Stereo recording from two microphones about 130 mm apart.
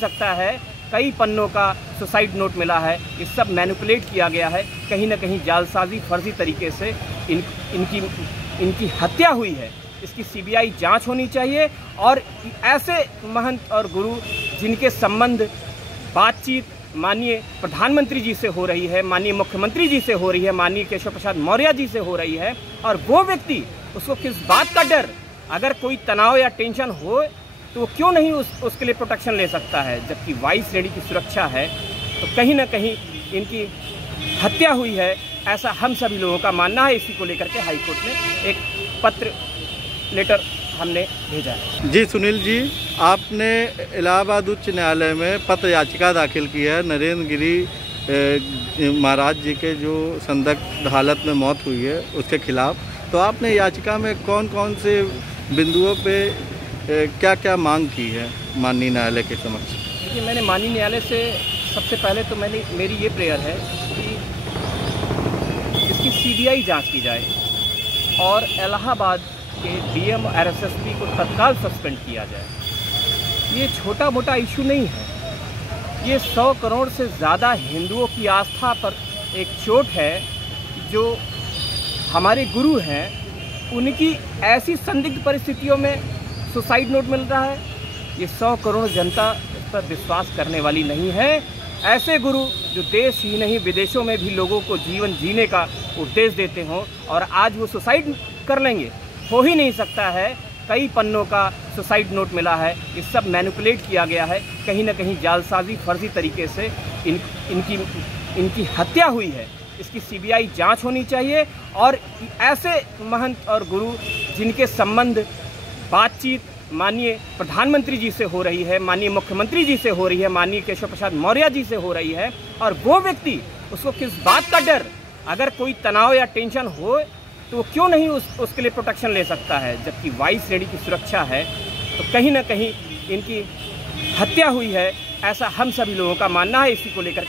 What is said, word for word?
सकता है कई पन्नों का सुसाइड नोट मिला है। ये सब मैनिपुलेट किया गया है, कहीं ना कहीं जालसाजी फर्जी तरीके से इन इनकी इनकी हत्या हुई है। इसकी सीबीआई जांच होनी चाहिए और ऐसे महंत और गुरु जिनके संबंध बातचीत माननीय प्रधानमंत्री जी से हो रही है, माननीय मुख्यमंत्री जी से हो रही है, माननीय केशव प्रसाद मौर्य जी से हो रही है, और वो व्यक्ति उसको किस बात का डर, अगर कोई तनाव या टेंशन हो तो क्यों नहीं उस उसके लिए प्रोटेक्शन ले सकता है, जबकि वायु श्रेणी की सुरक्षा है। तो कहीं ना कहीं इनकी हत्या हुई है, ऐसा हम सभी लोगों का मानना है। इसी को लेकर के हाईकोर्ट में एक पत्र लेटर हमने भेजा है। जी सुनील जी, आपने इलाहाबाद उच्च न्यायालय में पत्र याचिका दाखिल की है नरेंद्र गिरी महाराज जी के जो संदिग्ध हालत में मौत हुई है उसके खिलाफ। तो आपने याचिका में कौन कौन से बिंदुओं पे क्या क्या मांग की है माननीय न्यायालय के समक्ष? देखिए, मैंने माननीय न्यायालय से सबसे पहले तो मैंने मेरी ये प्रेयर है कि इसकी सीबीआई जांच की जाए और इलाहाबाद के डीएम और एसएसपी को तत्काल सस्पेंड किया जाए। ये छोटा मोटा इशू नहीं है, ये सौ करोड़ से ज़्यादा हिंदुओं की आस्था पर एक चोट है। जो हमारे गुरु हैं उनकी ऐसी संदिग्ध परिस्थितियों में सुसाइड नोट मिल रहा है। ये सौ करोड़ जनता इस पर विश्वास करने वाली नहीं है। ऐसे गुरु जो देश ही नहीं विदेशों में भी लोगों को जीवन जीने का उपदेश देते हों और आज वो सुसाइड कर लेंगे, हो ही नहीं सकता है। कई पन्नों का सुसाइड नोट मिला है। ये सब मैनिपुलेट किया गया है, कहीं ना कहीं जालसाजी फर्जी तरीके से इन इनकी इनकी हत्या हुई है। इसकी सीबीआई जांच होनी चाहिए और ऐसे महंत और गुरु जिनके संबंध बातचीत माननीय प्रधानमंत्री जी से हो रही है, माननीय मुख्यमंत्री जी से हो रही है, माननीय केशव प्रसाद मौर्य जी से हो रही है, और वो व्यक्ति उसको किस बात का डर, अगर कोई तनाव या टेंशन हो तो क्यों नहीं उस उसके लिए प्रोटेक्शन ले सकता है, जबकि वायु श्रेणी की सुरक्षा है। तो कहीं ना कहीं इनकी हत्या हुई है, ऐसा हम सभी लोगों का मानना है। इसी को लेकर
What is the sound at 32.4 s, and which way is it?
Speech, 20° left (ahead or behind).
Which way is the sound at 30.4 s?
20° left (ahead or behind).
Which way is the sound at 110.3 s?
20° left (ahead or behind).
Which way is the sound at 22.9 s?
20° left (ahead or behind).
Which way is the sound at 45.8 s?
Centre (ahead or behind).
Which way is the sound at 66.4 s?
15° left (ahead or behind).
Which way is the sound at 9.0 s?
25° left (ahead or behind).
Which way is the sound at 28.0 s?
25° left (ahead or behind).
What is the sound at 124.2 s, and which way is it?
Speech, 25° left (ahead or behind).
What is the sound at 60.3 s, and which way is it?
Speech, 15° left (ahead or behind).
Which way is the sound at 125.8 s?
20° left (ahead or behind).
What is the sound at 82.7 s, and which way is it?
Speech, 10° left (ahead or behind).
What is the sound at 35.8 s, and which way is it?
Speech, 10° left (ahead or behind).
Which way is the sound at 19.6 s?
20° left (ahead or behind).